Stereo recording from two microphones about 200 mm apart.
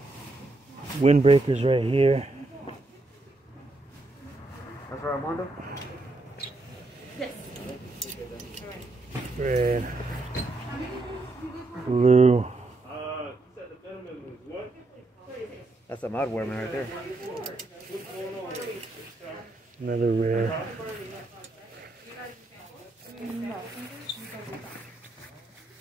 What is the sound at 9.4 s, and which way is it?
Speech, 45° right (ahead or behind).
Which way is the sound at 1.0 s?
30° right (ahead or behind).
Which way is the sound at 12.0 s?
35° right (ahead or behind).